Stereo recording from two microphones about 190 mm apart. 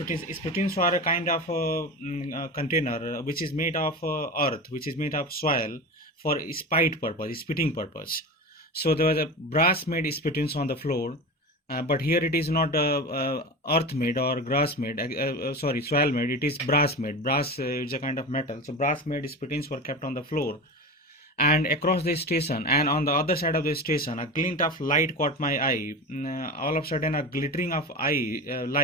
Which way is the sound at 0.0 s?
45° left (ahead or behind).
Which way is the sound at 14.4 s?
55° left (ahead or behind).